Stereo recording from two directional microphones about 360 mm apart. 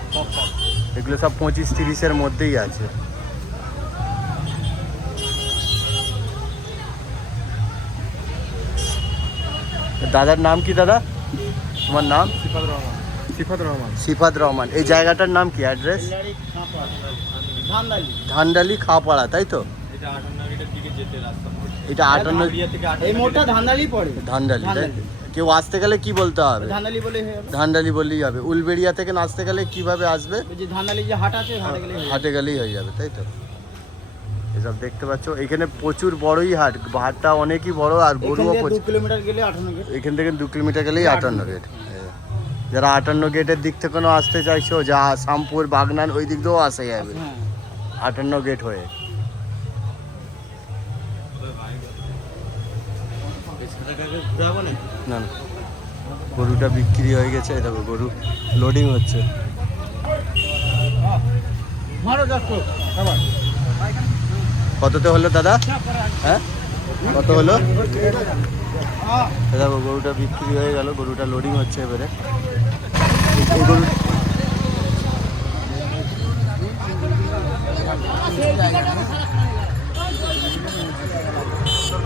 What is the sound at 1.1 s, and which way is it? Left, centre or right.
Speech, centre.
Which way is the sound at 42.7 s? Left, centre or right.
Centre.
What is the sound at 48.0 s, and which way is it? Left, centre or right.
Speech, centre.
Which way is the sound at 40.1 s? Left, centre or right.
Centre.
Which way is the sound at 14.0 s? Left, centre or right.
Centre.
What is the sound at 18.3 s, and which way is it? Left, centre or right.
Speech, centre.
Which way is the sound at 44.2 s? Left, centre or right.
Centre.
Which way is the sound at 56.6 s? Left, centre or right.
Centre.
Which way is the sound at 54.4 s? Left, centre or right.
Centre.